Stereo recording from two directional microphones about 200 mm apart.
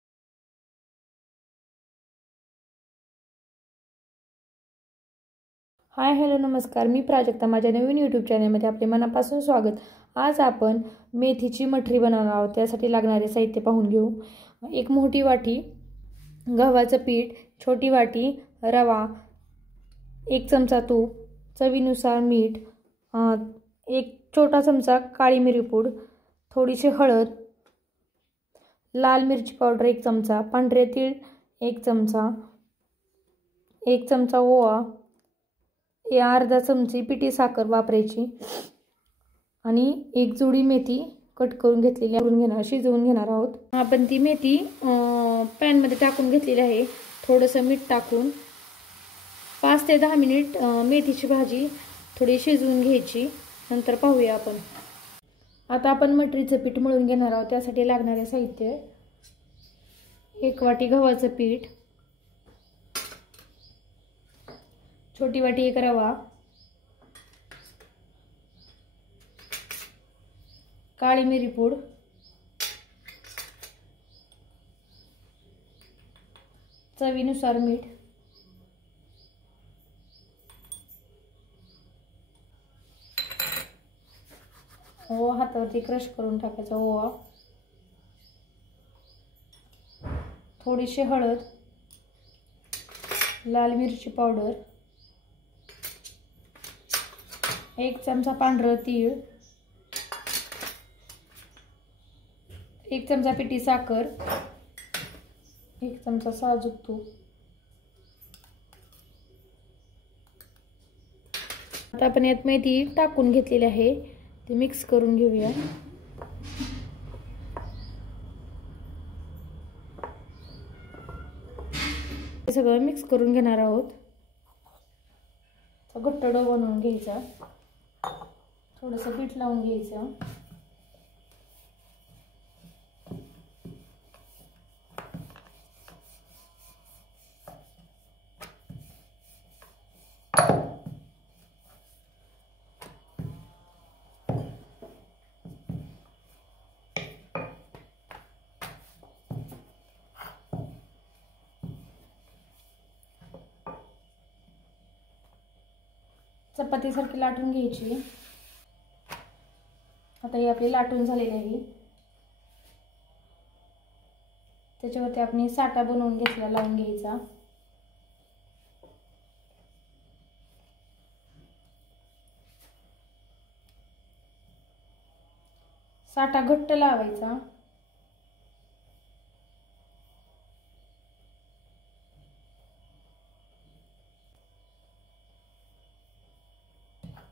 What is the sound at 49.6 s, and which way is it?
A woman's voice, 40° left (ahead or behind).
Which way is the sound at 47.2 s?
35° left (ahead or behind).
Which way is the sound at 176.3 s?
35° left (ahead or behind).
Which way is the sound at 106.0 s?
30° left (ahead or behind).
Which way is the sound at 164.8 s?
35° left (ahead or behind).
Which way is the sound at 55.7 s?
25° left (ahead or behind).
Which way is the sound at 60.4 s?
40° left (ahead or behind).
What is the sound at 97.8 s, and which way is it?
A woman's voice, 35° left (ahead or behind).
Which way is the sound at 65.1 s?
40° left (ahead or behind).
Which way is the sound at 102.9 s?
30° left (ahead or behind).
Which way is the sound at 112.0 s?
45° left (ahead or behind).